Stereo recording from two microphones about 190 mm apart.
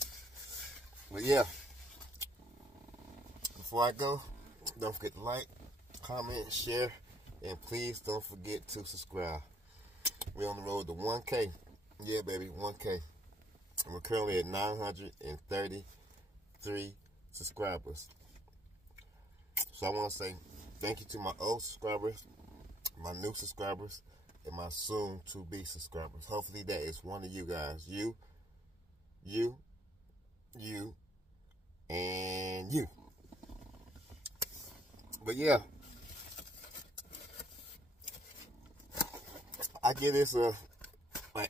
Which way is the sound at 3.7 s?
20° right (ahead or behind).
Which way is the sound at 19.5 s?
15° right (ahead or behind).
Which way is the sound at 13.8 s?
20° right (ahead or behind).